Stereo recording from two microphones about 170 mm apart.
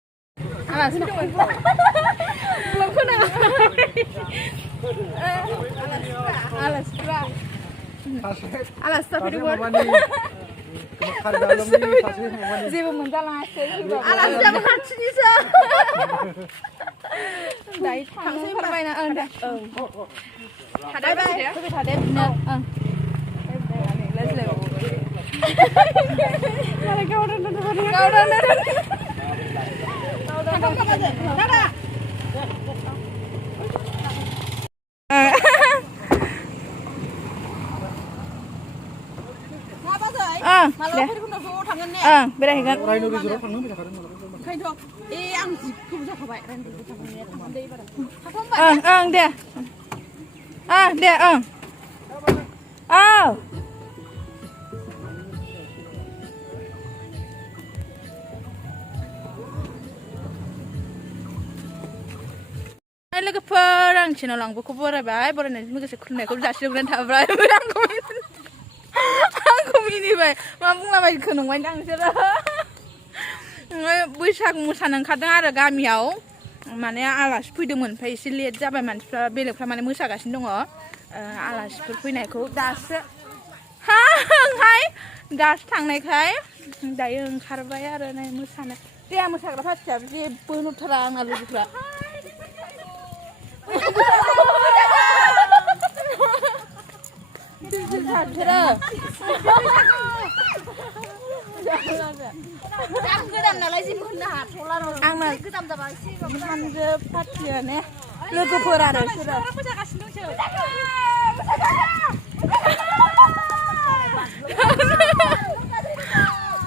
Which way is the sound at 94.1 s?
35° right (ahead or behind).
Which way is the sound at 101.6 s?
30° right (ahead or behind).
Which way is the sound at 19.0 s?
10° left (ahead or behind).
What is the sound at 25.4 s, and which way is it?
Vehicle, 5° left (ahead or behind).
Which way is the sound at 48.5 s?
5° left (ahead or behind).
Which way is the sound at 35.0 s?
5° left (ahead or behind).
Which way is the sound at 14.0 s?
20° left (ahead or behind).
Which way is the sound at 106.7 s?
20° right (ahead or behind).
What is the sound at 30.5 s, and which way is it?
Speech, 55° left (ahead or behind).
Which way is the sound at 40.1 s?
15° right (ahead or behind).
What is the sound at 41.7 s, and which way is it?
Speech, 5° left (ahead or behind).